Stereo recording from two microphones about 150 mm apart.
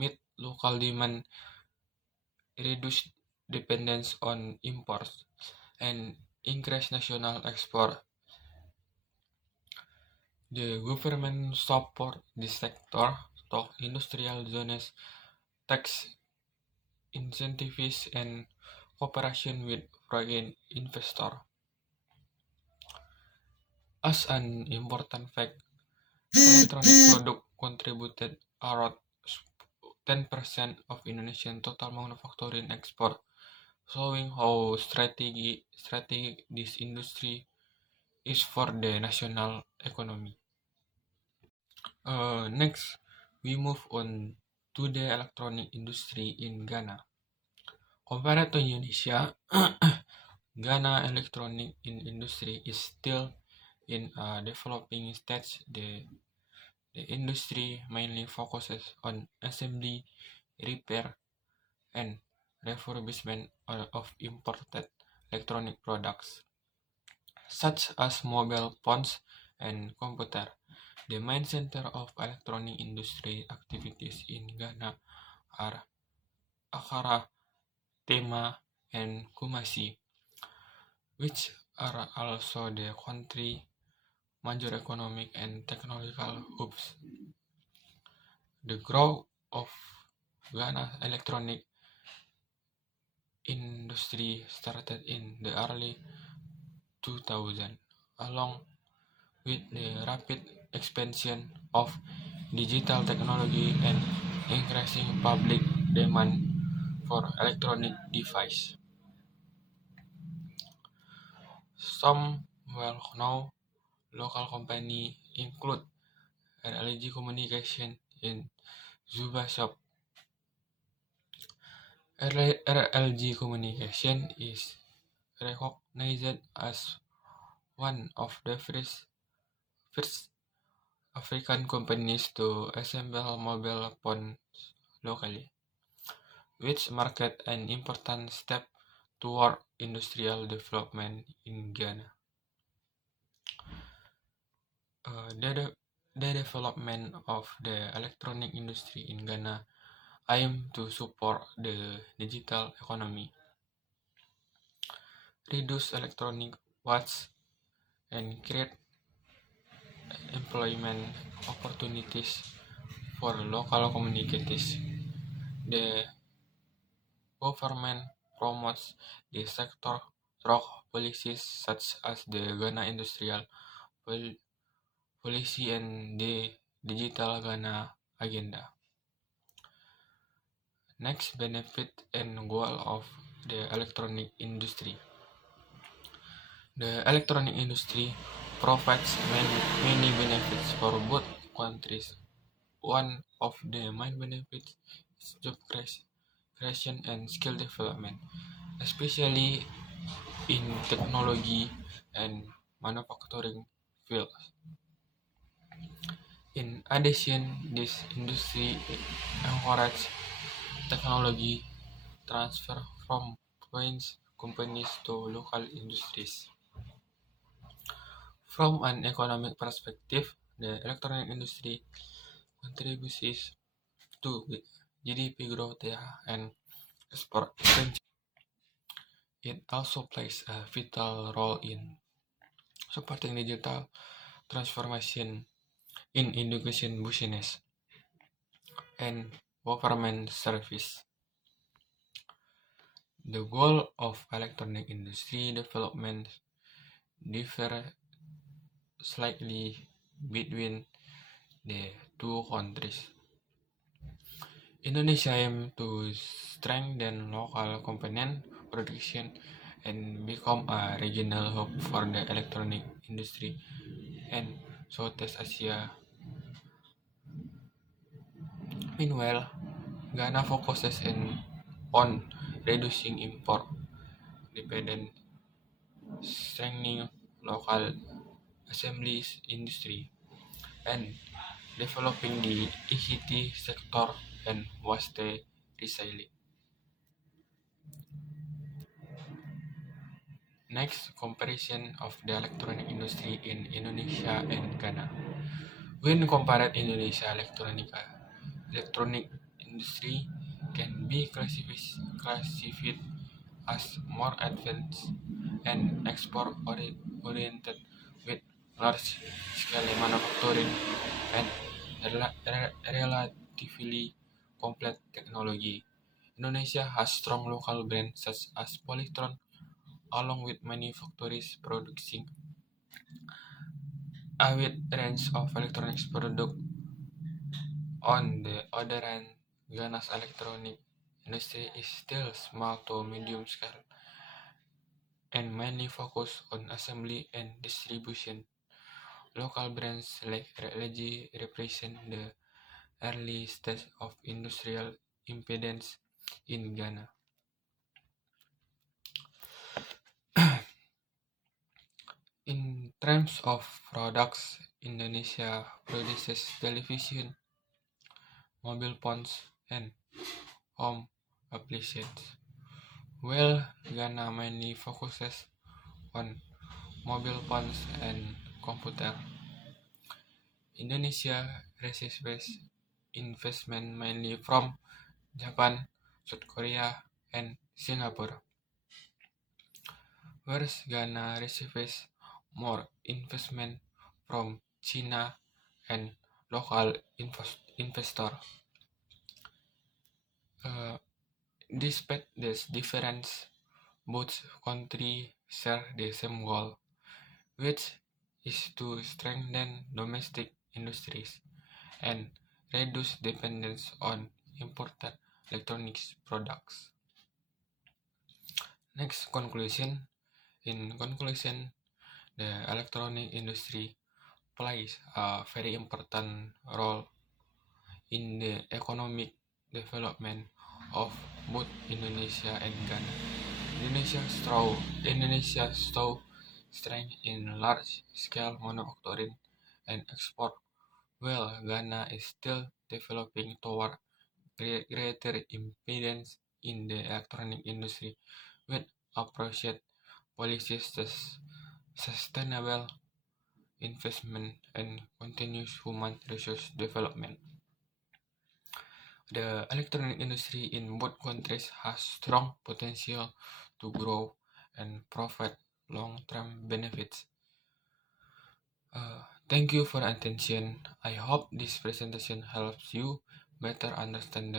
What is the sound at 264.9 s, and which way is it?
Speech, 25° left (ahead or behind).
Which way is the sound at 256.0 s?
25° left (ahead or behind).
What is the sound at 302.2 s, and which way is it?
A man's voice, 20° left (ahead or behind).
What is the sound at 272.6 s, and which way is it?
Speech, 20° left (ahead or behind).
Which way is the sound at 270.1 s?
20° left (ahead or behind).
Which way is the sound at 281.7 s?
20° left (ahead or behind).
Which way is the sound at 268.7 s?
20° left (ahead or behind).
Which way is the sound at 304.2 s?
20° left (ahead or behind).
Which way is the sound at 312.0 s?
20° left (ahead or behind).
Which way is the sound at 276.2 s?
20° left (ahead or behind).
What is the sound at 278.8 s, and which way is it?
Speech, 20° left (ahead or behind).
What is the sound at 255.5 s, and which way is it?
Music, 20° left (ahead or behind).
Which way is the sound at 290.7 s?
20° left (ahead or behind).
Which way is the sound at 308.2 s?
20° left (ahead or behind).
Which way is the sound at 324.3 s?
20° left (ahead or behind).